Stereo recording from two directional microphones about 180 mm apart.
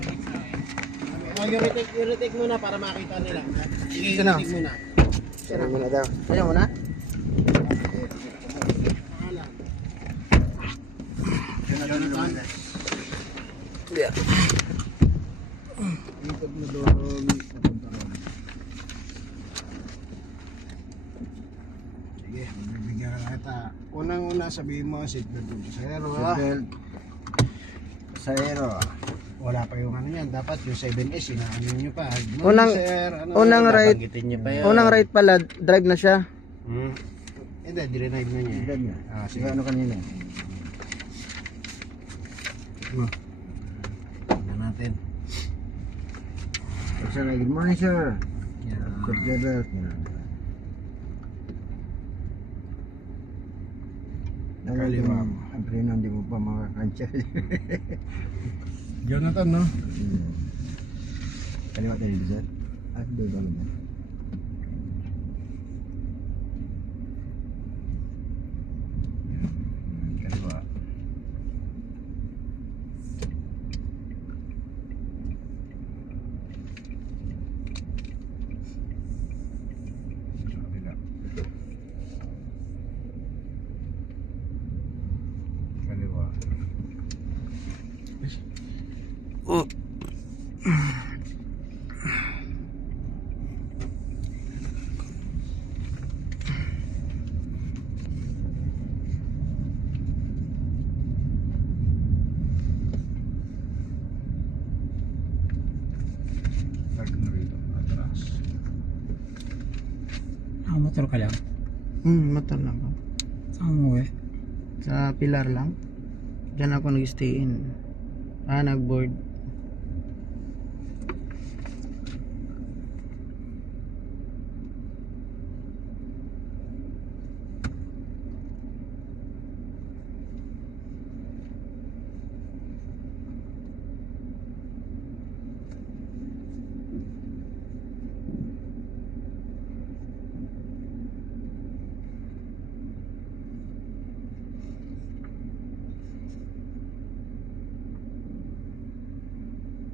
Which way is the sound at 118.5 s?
10° right (ahead or behind).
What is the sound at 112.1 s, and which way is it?
Speech, 20° right (ahead or behind).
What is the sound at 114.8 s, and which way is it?
Speech, 15° right (ahead or behind).